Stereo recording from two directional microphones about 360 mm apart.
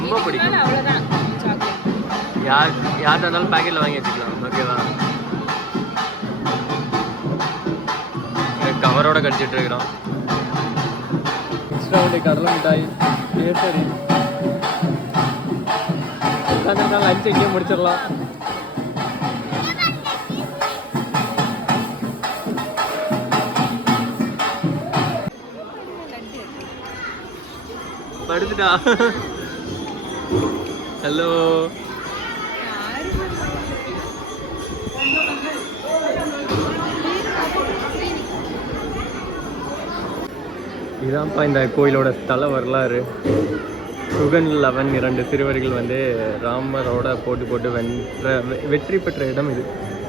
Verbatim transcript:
ரொம்ப பிடிக்கும். அவ்வளோதான். யார் யார் இருந்தாலும் பேக்கெட்டில் வாங்கி வச்சுக்கலாம். ஓகேவா? கவரோட கடிச்சிட்டு இருக்கிறோம். கடலை மிட்டாய், கேசரி, லஞ்ச் எங்கேயே முடிச்சிடலாம். படுத்துட்டா. ஹலோ, இதான்ப்பா இந்த கோயிலோட ஸ்தல வரலாறு. சுகன் லவன் இரண்டு சிறுவர்கள் வந்து ராமரோட போட்டு போட்டு வென்ற வெற்றி பெற்ற இடம் இது.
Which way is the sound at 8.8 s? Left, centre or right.
Centre.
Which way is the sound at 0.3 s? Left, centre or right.
Left.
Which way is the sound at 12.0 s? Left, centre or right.
Centre.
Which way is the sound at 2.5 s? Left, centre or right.
Centre.